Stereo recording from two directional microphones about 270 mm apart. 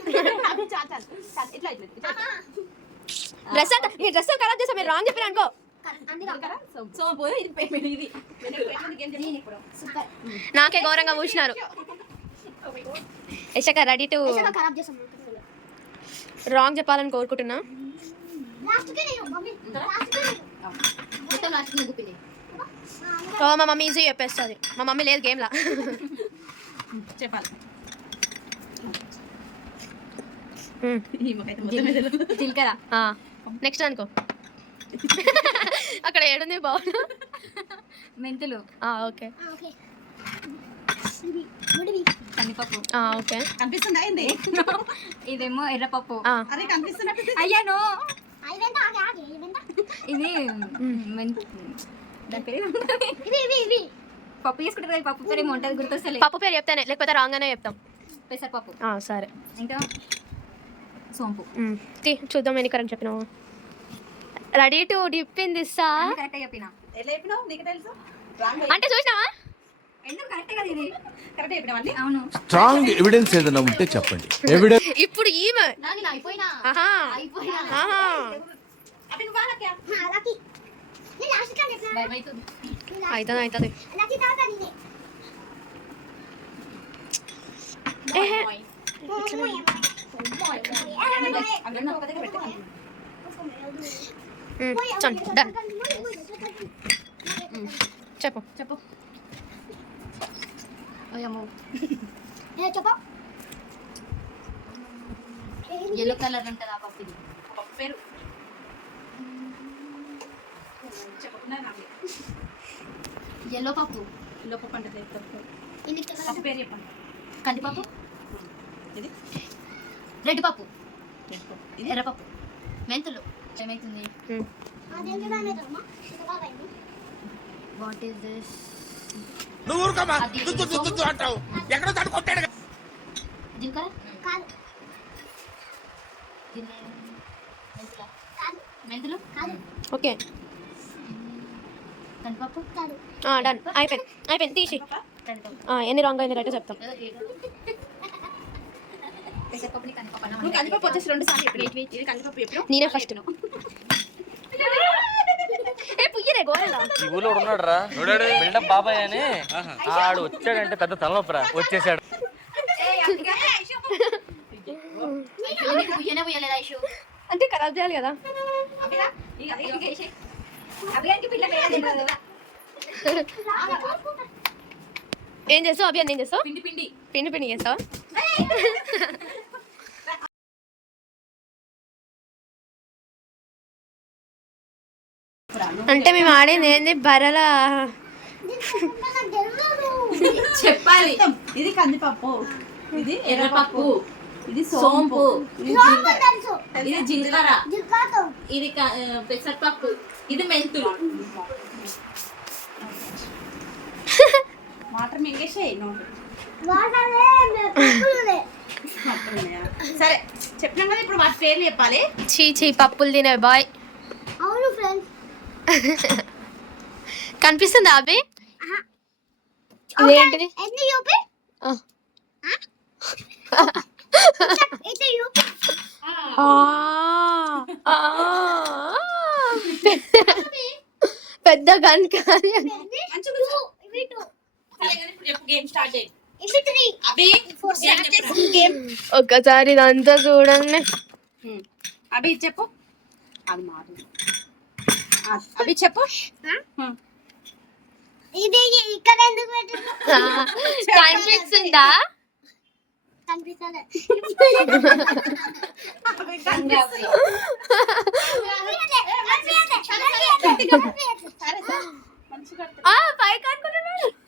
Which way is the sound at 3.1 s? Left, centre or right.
Centre.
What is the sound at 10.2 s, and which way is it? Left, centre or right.
A woman's voice, centre.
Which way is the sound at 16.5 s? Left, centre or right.
Centre.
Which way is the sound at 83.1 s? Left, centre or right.
Centre.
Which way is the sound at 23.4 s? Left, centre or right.
Centre.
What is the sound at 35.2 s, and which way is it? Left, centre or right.
Speech, centre.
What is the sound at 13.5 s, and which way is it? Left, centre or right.
A woman's voice, centre.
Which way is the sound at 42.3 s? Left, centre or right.
Centre.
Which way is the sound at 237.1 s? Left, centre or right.
Centre.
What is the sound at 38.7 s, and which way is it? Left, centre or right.
Speech, centre.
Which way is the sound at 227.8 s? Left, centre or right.
Centre.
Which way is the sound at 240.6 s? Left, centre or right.
Centre.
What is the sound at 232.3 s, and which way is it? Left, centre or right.
A child's voice, centre.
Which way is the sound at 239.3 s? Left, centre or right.
Centre.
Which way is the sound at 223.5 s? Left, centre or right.
Centre.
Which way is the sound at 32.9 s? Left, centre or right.
Centre.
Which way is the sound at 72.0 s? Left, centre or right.
Centre.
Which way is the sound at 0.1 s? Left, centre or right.
Centre.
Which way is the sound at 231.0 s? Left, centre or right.
Centre.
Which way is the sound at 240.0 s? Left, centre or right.
Right.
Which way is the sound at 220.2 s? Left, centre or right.
Centre.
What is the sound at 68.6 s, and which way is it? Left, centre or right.
Speech, centre.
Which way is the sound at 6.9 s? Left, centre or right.
Right.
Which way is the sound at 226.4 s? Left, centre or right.
Centre.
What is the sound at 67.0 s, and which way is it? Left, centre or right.
A woman's voice, centre.